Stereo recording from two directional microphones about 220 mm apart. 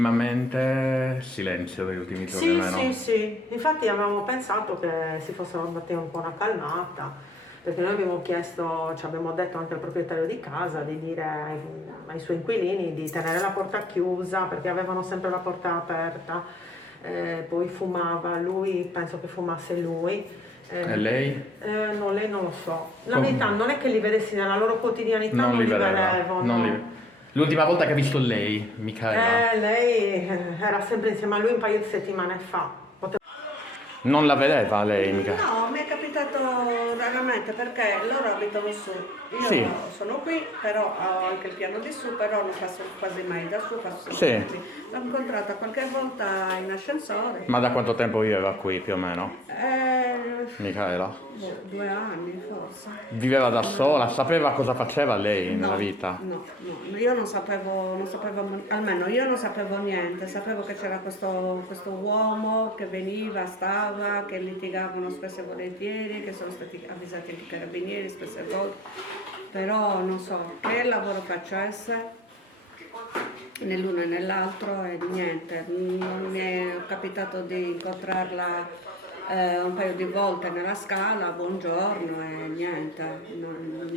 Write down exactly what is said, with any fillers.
Ultimamente silenzio negli ultimi giorni. Sì, almeno. sì, sì. Infatti avevamo pensato che si fossero andati un po' una calmata, perché noi abbiamo chiesto, ci abbiamo detto anche al proprietario di casa di dire ai, ai suoi inquilini di tenere la porta chiusa, perché avevano sempre la porta aperta, eh, poi fumava, lui penso che fumasse lui. Eh, e lei? Eh, no, lei non lo so. La Come? verità non è che li vedessi nella loro quotidianità, non, non li vedevo. Non no. li... L'ultima volta che ha visto lei, Micaela? Eh, lei era sempre insieme a lui un paio di settimane fa. Potevo... Non la vedeva lei, Micaela? No, mi è capitato raramente perché loro abitano su. Io sì. sono qui, però ho anche il piano di su, però non passo quasi mai da su, passo sempre sì. qui. L'ho incontrata qualche volta in ascensore. Ma da quanto tempo viveva qui più o meno? Eh, Micaela? Due anni forse. Viveva da sola? Sapeva cosa faceva lei no, nella vita? No, no, io non sapevo, non sapevo, almeno io non sapevo niente, sapevo che c'era questo, questo uomo che veniva, stava, che litigavano spesso e volentieri, che sono stati avvisati anche i carabinieri spesso e volte, però non so che lavoro facesse né l'uno e nell'altro e niente, non mi è capitato di incontrarla Eh, un paio di volte nella scala, buongiorno e niente. Non,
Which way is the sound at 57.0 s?
50° left (ahead or behind).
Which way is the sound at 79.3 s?
45° left (ahead or behind).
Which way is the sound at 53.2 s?
5° left (ahead or behind).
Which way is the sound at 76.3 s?
50° left (ahead or behind).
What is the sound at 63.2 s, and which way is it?
Speech, 45° left (ahead or behind).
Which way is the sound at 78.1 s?
50° left (ahead or behind).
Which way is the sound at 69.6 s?
50° left (ahead or behind).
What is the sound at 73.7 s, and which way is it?
Speech, 50° left (ahead or behind).